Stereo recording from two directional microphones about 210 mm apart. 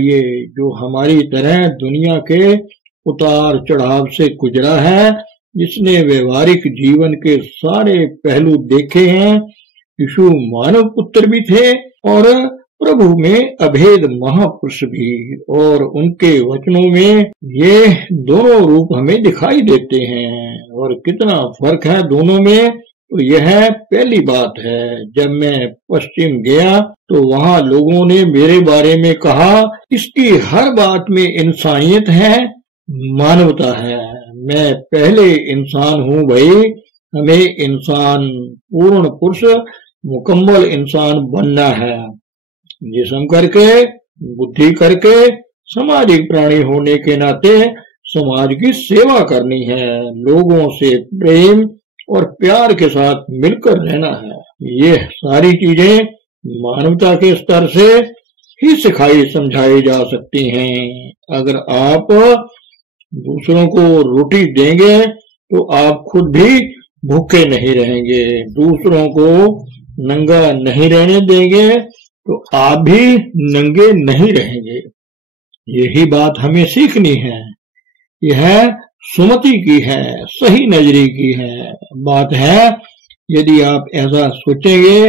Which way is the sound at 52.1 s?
45° right (ahead or behind).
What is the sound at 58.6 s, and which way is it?
Speech, 45° right (ahead or behind).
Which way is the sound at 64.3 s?
45° right (ahead or behind).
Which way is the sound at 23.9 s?
45° right (ahead or behind).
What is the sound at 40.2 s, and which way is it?
Speech, 45° right (ahead or behind).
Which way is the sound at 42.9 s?
45° right (ahead or behind).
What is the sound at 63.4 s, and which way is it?
Speech, 45° right (ahead or behind).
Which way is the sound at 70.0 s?
45° right (ahead or behind).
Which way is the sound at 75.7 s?
45° right (ahead or behind).